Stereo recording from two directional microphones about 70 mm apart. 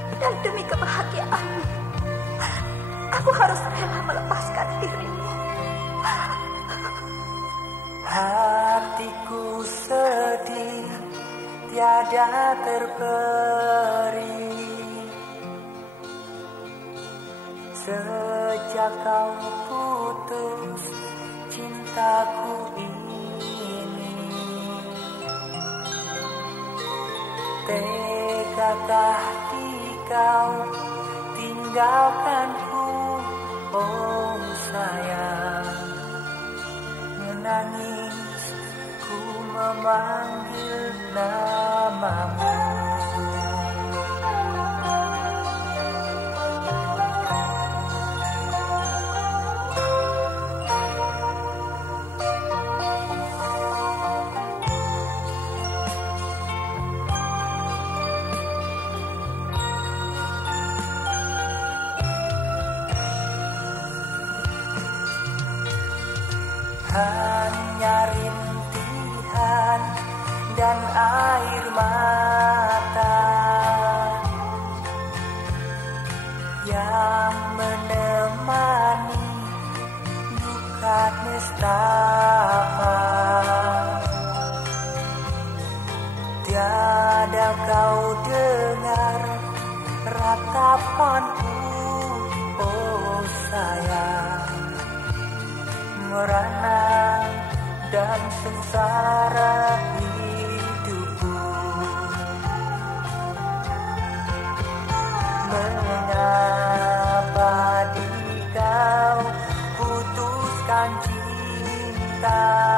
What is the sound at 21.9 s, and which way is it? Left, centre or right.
Music, right.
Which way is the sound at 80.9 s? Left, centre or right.
Right.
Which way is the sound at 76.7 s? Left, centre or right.
Right.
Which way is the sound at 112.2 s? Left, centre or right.
Right.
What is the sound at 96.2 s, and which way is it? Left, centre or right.
Music, right.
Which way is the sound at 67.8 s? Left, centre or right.
Right.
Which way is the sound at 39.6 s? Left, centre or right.
Right.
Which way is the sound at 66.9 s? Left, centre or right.
Right.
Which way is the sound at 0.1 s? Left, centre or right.
Right.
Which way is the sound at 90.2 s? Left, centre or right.
Right.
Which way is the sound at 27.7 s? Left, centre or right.
Right.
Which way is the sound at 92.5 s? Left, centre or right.
Right.